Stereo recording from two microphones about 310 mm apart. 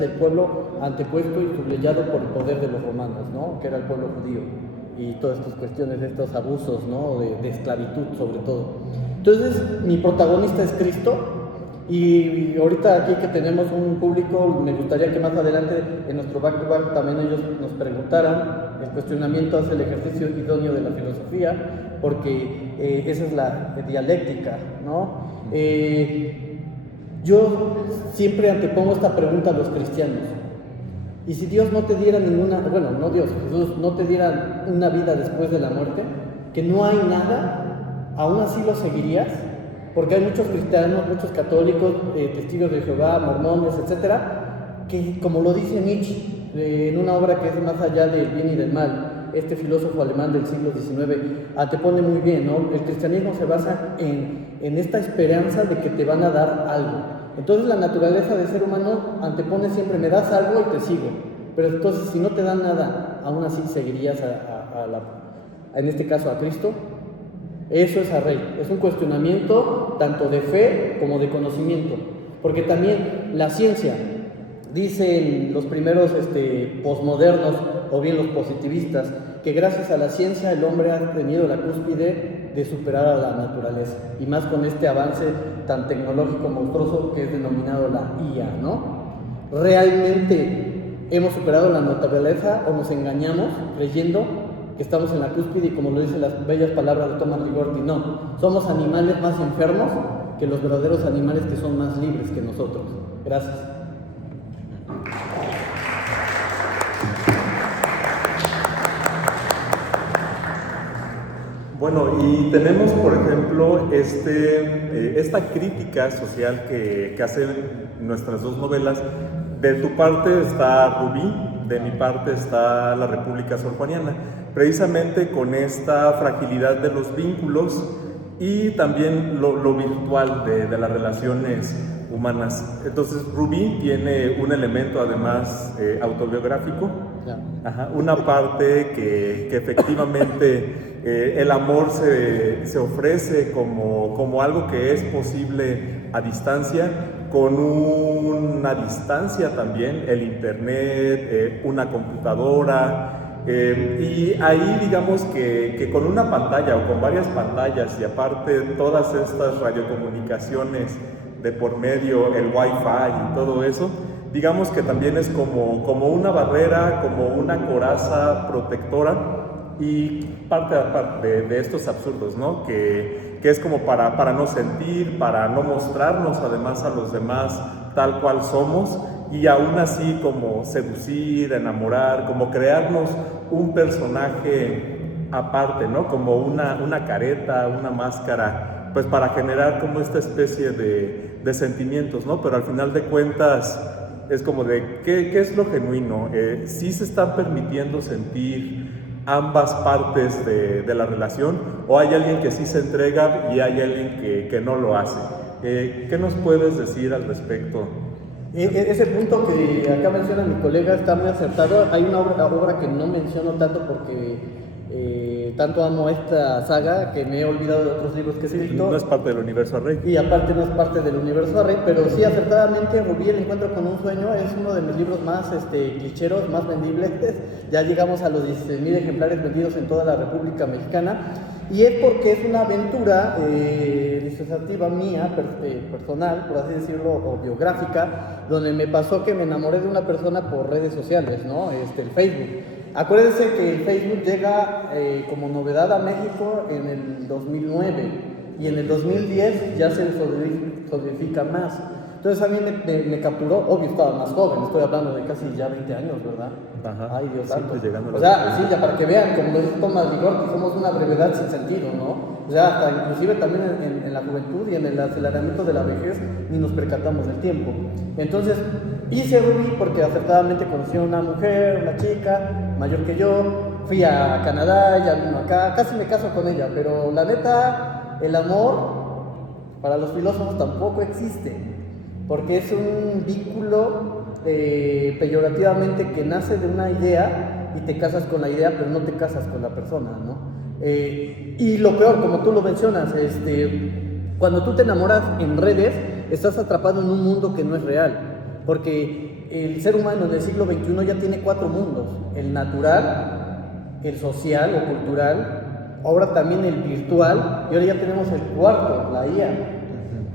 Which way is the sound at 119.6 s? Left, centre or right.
Centre.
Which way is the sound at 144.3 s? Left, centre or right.
Centre.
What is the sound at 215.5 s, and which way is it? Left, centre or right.
A man's voice, centre.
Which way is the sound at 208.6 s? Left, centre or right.
Centre.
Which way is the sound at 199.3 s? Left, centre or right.
Centre.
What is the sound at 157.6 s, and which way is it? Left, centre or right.
Mantra, centre.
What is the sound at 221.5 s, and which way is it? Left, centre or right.
A man's voice, centre.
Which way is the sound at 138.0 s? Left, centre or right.
Centre.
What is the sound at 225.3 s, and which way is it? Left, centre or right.
A man's voice, centre.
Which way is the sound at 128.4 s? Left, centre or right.
Centre.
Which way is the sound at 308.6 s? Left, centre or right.
Centre.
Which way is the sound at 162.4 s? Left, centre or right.
Centre.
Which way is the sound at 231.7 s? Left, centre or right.
Centre.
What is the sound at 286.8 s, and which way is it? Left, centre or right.
A man's voice, centre.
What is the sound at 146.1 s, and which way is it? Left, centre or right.
Mantra, centre.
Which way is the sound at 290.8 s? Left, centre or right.
Centre.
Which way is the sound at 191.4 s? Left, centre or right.
Centre.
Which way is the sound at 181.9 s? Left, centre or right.
Centre.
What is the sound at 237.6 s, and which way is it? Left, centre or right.
A man's voice, centre.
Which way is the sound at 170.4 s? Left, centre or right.
Centre.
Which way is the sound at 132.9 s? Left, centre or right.
Centre.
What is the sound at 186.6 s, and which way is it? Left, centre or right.
A man's voice, centre.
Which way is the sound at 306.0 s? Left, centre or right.
Centre.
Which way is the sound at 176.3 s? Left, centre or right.
Centre.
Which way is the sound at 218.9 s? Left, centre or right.
Centre.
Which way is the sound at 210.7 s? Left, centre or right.
Centre.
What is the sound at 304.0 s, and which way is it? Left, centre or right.
A man's voice, centre.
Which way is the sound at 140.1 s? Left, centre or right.
Centre.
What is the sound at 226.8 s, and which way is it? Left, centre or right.
A man's voice, centre.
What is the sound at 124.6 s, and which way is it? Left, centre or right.
A man's voice, centre.